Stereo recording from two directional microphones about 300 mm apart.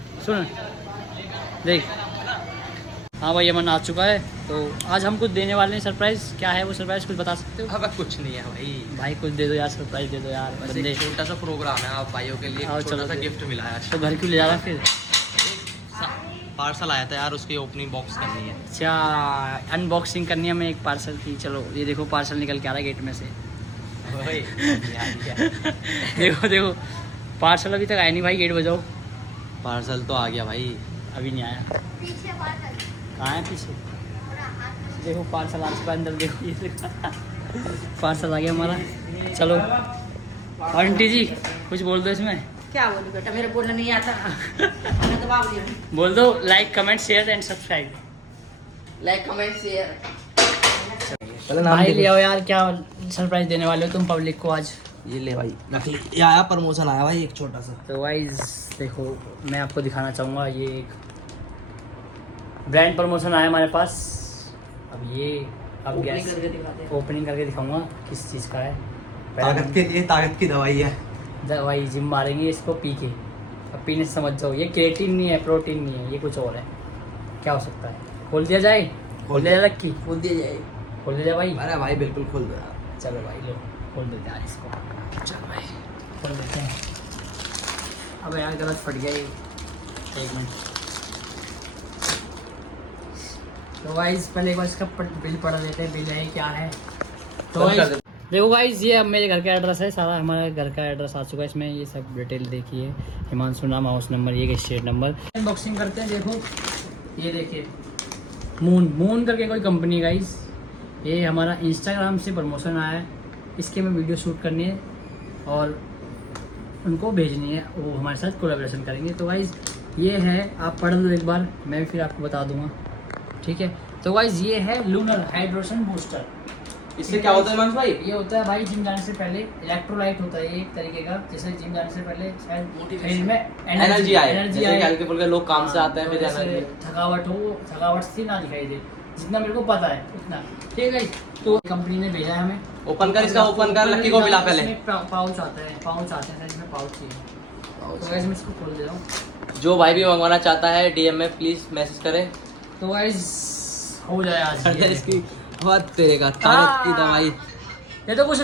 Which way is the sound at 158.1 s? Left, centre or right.
Centre.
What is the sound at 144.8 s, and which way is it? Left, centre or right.
Speech, centre.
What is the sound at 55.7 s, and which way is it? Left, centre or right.
Speech, centre.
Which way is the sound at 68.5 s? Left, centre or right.
Centre.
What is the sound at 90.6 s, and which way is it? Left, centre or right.
Vehicle, centre.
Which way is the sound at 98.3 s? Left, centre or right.
Right.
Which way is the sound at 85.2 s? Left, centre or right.
Centre.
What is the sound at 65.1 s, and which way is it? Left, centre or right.
Speech, centre.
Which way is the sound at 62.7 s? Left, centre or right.
Centre.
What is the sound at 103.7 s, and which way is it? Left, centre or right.
Speech, right.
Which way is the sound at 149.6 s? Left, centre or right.
Centre.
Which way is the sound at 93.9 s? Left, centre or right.
Centre.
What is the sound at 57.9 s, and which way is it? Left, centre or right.
Speech, centre.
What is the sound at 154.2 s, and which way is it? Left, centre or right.
A man's voice, centre.